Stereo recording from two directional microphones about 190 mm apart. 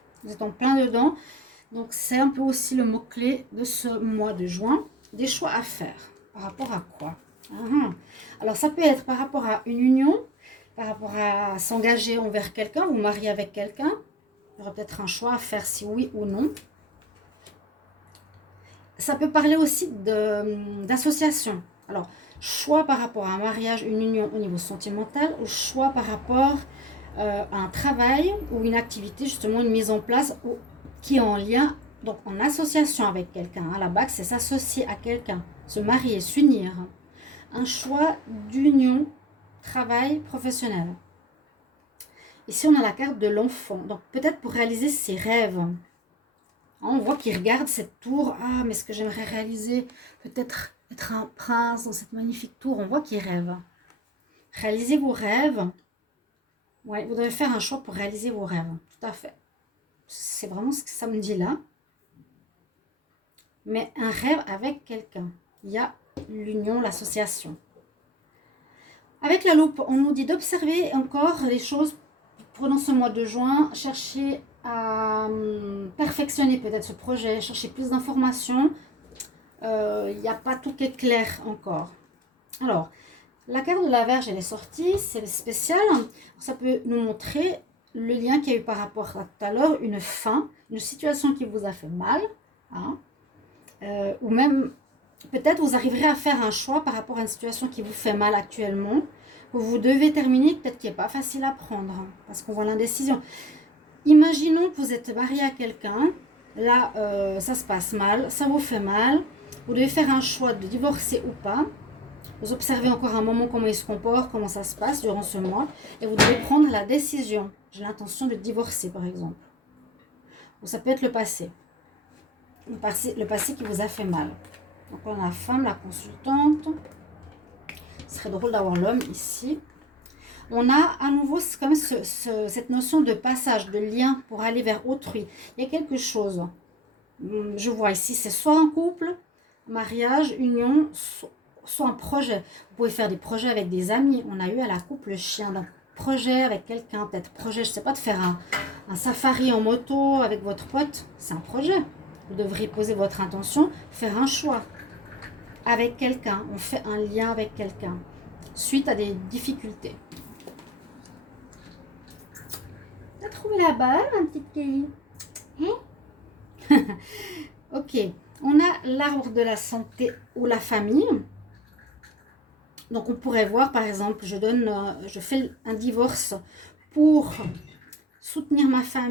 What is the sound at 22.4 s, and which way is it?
A woman's voice, 40° right (ahead or behind).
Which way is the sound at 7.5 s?
35° right (ahead or behind).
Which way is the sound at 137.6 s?
40° right (ahead or behind).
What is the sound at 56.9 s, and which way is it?
Speech, 40° right (ahead or behind).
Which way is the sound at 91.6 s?
40° right (ahead or behind).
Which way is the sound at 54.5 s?
45° right (ahead or behind).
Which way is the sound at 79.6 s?
35° right (ahead or behind).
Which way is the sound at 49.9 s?
60° right (ahead or behind).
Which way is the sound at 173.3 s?
40° right (ahead or behind).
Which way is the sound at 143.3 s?
40° right (ahead or behind).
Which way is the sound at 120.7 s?
40° right (ahead or behind).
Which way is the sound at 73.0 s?
35° right (ahead or behind).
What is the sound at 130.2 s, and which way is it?
A woman's voice, 35° right (ahead or behind).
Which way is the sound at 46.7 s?
45° right (ahead or behind).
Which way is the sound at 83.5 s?
35° right (ahead or behind).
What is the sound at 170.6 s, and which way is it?
Speech, 40° right (ahead or behind).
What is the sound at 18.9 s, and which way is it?
A woman's voice, 45° right (ahead or behind).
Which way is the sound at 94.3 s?
40° right (ahead or behind).